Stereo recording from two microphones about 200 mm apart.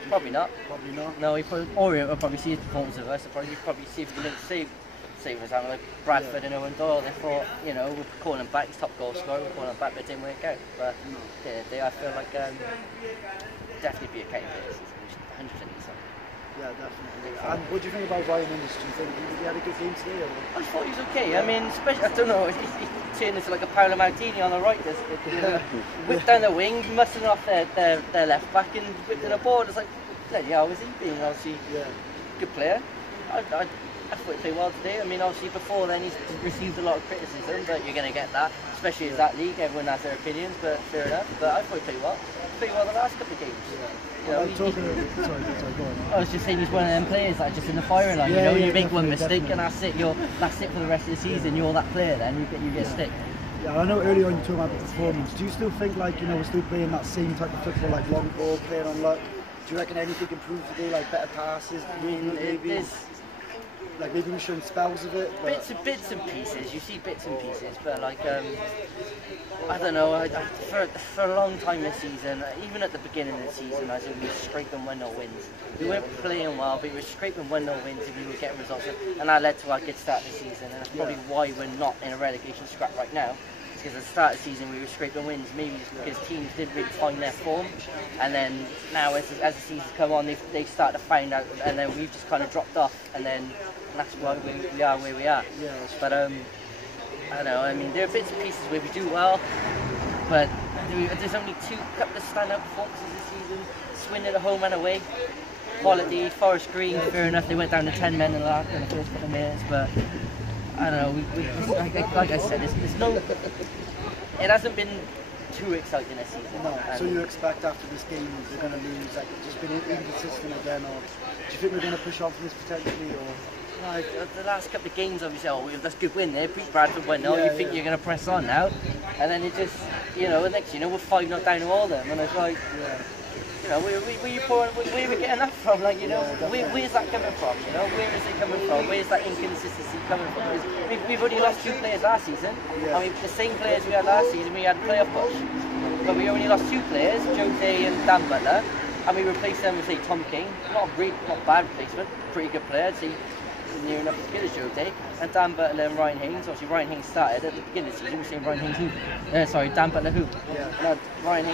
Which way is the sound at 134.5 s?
5° left (ahead or behind).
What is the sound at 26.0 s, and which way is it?
Speech, 5° left (ahead or behind).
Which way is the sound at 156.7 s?
10° left (ahead or behind).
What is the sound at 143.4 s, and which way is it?
Speech, 5° left (ahead or behind).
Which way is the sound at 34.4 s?
10° left (ahead or behind).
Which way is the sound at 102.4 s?
10° left (ahead or behind).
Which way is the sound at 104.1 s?
10° left (ahead or behind).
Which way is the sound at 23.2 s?
5° left (ahead or behind).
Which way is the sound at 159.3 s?
5° left (ahead or behind).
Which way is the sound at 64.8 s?
15° right (ahead or behind).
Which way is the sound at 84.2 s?
15° left (ahead or behind).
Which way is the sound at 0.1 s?
5° left (ahead or behind).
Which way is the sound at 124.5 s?
5° left (ahead or behind).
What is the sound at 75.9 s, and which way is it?
Speech, 10° left (ahead or behind).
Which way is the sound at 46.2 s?
10° left (ahead or behind).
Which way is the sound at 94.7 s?
10° left (ahead or behind).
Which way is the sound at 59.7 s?
10° right (ahead or behind).